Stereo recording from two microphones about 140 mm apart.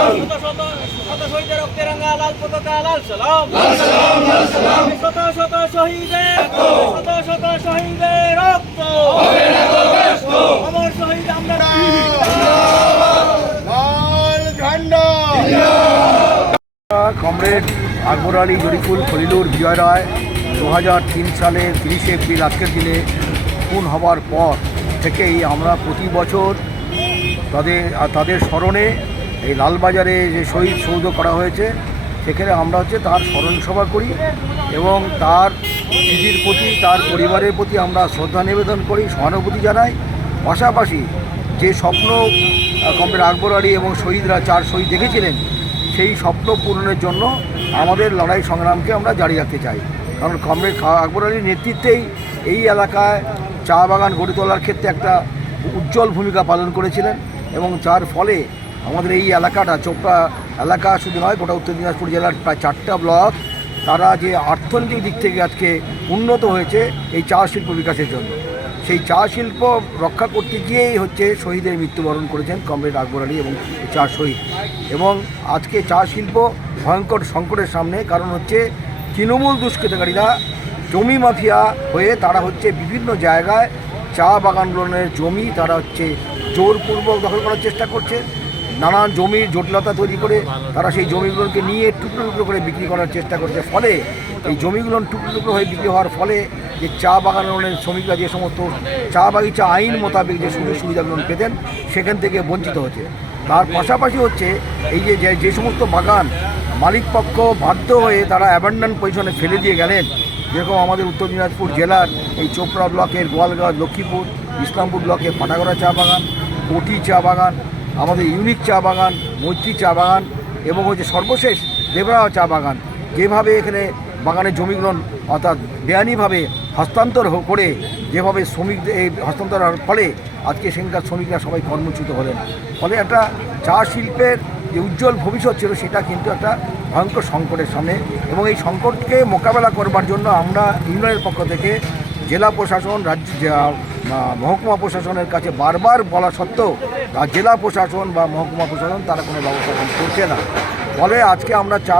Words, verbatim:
শত শহীদের রক্তে রাঙা লাল পতাকা লাল সালাম, শত শত শহীদের শত শত শহীদের রক্ত অমর শহীদ আমরা লাল ঝান্ডা। কমরেড আকবর আলী জরিকুল খলিলুর বিজয় রায় দু হাজার তিন সালের তিরিশে এপ্রিল আজকের দিনে খুন হওয়ার পর থেকেই আমরা প্রতি বছর তাদের তাদের স্মরণে এই লালবাজারে যে শহীদ সৌধ করা হয়েছে সেখানে আমরা হচ্ছে তার স্মরণ সভা করি এবং তার স্মৃতির প্রতি তার পরিবারের প্রতি আমরা শ্রদ্ধা নিবেদন করি, সহানুভূতি জানাই। পাশাপাশি যে স্বপ্ন কমরেড আকবর আলী এবং শহীদরা চার শহীদ দেখেছিলেন সেই স্বপ্ন পূরণের জন্য আমাদের লড়াই সংগ্রামকে আমরা জারি রাখতে চাই। কারণ কমরেড আকবর আলীর নেতৃত্বেই এই এলাকায় চা বাগান গড়ে তোলার ক্ষেত্রে একটা উজ্জ্বল ভূমিকা পালন করেছিলেন এবং যার ফলে আমাদের এই এলাকাটা চোপড়া এলাকা শুধু নয় গোটা উত্তর দিনাজপুর জেলার প্রায় চারটা ব্লক তারা যে অর্থনৈতিক দিক থেকে আজকে উন্নত হয়েছে এই চা শিল্প বিকাশের জন্য। সেই চা শিল্প রক্ষা করতে গিয়েই হচ্ছে শহীদের মৃত্যুবরণ করেছেন কমরেড আকবর আলী এবং চা শহীদ। এবং আজকে চা শিল্প ভয়ঙ্কর সংকটের সামনে, কারণ হচ্ছে তৃণমূল দুষ্কৃতকারীরা জমি মাফিয়া হয়ে তারা হচ্ছে বিভিন্ন জায়গায় চা বাগানগুলোর জমি তারা হচ্ছে জোরপূর্বক দখল করার চেষ্টা করছে। নানান জমির জটিলতা তৈরি করে তারা সেই জমিগুলোকে নিয়ে টুকরো টুকরো করে বিক্রি করার চেষ্টা করছে। ফলে এই জমিগুলো টুকরো টুকরো হয়ে বিক্রি হওয়ার ফলে যে চা বাগানের শ্রমিকরা যে সমস্ত চা বাগিচা আইন মোতাবেক যে সুযোগ সুবিধাগুলো পেতেন সেখান থেকে বঞ্চিত হচ্ছে। তার পাশাপাশি হচ্ছে এই যে যে সমস্ত বাগান মালিকপক্ষ বাধ্য হয়ে তারা অ্যাবান্ডন পজিশনে ফেলে দিয়ে গেলেন, যেরকম আমাদের উত্তর দিনাজপুর জেলার এই চোপড়া ব্লকের গোয়ালগাঁও লক্ষ্মীপুর ইসলামপুর ব্লকের পাটাগড়া চা বাগান, কোটি চা বাগান, আমাদের ইউনিক চা বাগান, মৈত্রী চা বাগান এবং হচ্ছে সর্বশেষ দেবরা চা বাগান, যেভাবে এখানে বাগানের জমিগুলো অর্থাৎ বেআইনিভাবে হস্তান্তর করে যেভাবে শ্রমিকদের এই হস্তান্তরের ফলে আজকে সেখানকার শ্রমিকরা সবাই কর্মচ্যুত হলেন। ফলে একটা চা শিল্পের যে উজ্জ্বল ভবিষ্যৎ ছিল সেটা কিন্তু একটা ভয়ঙ্কর সংকটের সামনে এবং এই সংকটকে মোকাবেলা করবার জন্য আমরা ইউনিয়নের পক্ষ থেকে জেলা প্রশাসন রাজ্য মহকুমা প্রশাসনের কাছে বারবার বলা সত্ত্বেও জেলা প্রশাসন বা মহকুমা প্রশাসন তারা কোনো ব্যবস্থা করছে না। ফলে আজকে আমরা চা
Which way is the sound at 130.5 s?
25° left (ahead or behind).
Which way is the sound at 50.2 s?
15° left (ahead or behind).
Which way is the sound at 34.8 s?
20° left (ahead or behind).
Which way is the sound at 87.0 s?
20° left (ahead or behind).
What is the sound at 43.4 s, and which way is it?
A man's voice, 25° left (ahead or behind).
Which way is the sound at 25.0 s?
30° left (ahead or behind).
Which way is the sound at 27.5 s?
20° left (ahead or behind).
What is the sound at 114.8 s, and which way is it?
A man's voice, 25° left (ahead or behind).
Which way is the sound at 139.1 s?
20° left (ahead or behind).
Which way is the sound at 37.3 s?
20° left (ahead or behind).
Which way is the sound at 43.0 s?
25° left (ahead or behind).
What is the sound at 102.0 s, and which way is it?
Speech, 25° left (ahead or behind).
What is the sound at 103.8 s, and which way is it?
Speech, 20° left (ahead or behind).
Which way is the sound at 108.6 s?
20° left (ahead or behind).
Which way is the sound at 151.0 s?
20° left (ahead or behind).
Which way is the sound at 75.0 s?
25° left (ahead or behind).